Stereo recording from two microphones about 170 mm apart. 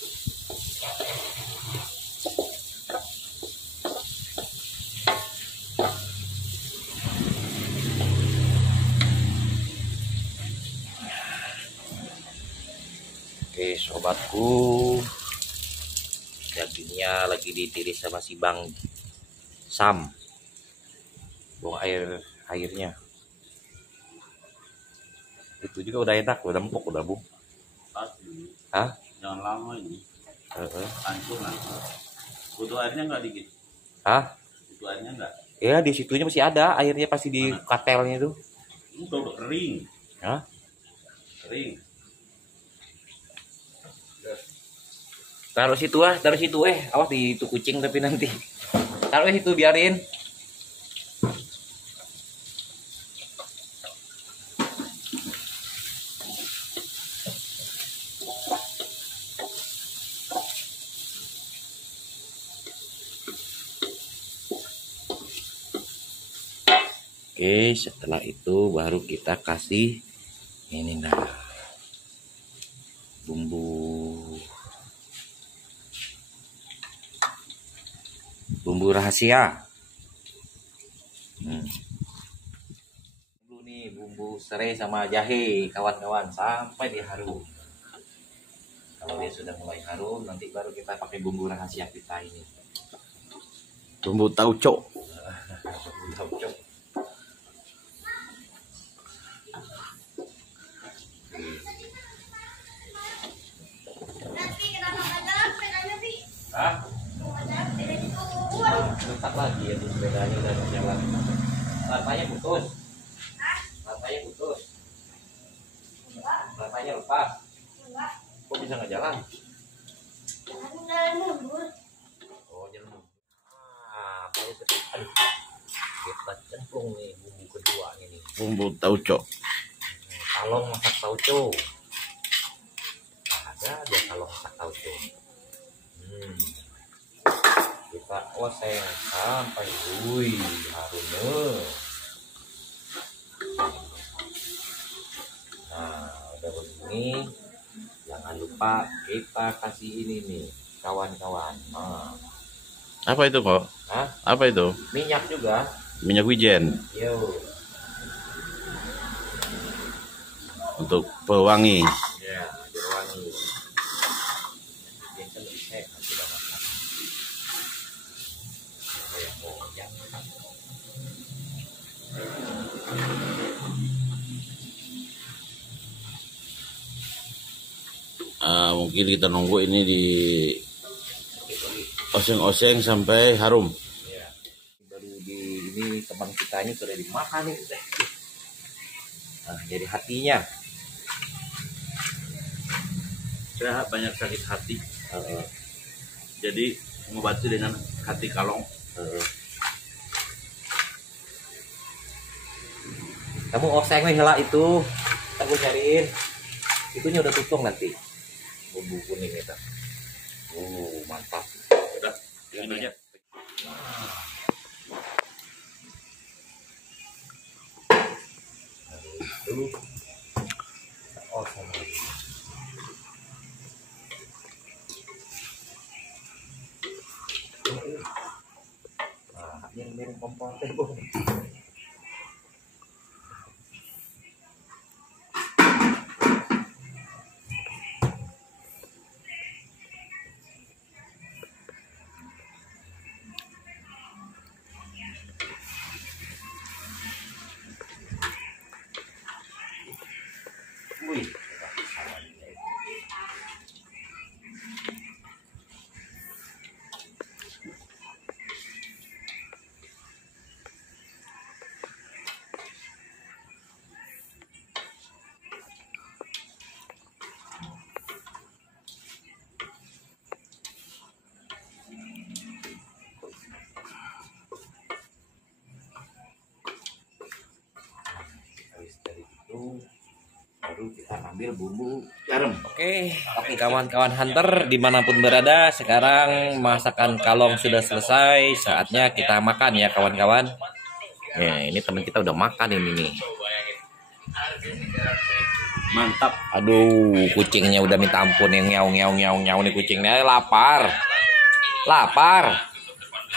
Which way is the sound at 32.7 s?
10° left (ahead or behind).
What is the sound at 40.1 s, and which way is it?
Speech, 10° right (ahead or behind).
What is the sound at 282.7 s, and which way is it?
A man's voice, 20° right (ahead or behind).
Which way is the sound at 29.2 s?
Centre (ahead or behind).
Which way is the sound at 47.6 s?
Centre (ahead or behind).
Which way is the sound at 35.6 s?
15° right (ahead or behind).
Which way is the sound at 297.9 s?
20° right (ahead or behind).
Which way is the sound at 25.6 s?
10° right (ahead or behind).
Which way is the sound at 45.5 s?
10° right (ahead or behind).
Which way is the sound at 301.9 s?
10° right (ahead or behind).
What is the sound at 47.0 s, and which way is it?
Speech, 10° left (ahead or behind).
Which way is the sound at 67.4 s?
30° right (ahead or behind).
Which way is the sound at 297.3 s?
35° right (ahead or behind).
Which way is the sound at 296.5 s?
50° right (ahead or behind).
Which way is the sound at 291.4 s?
10° right (ahead or behind).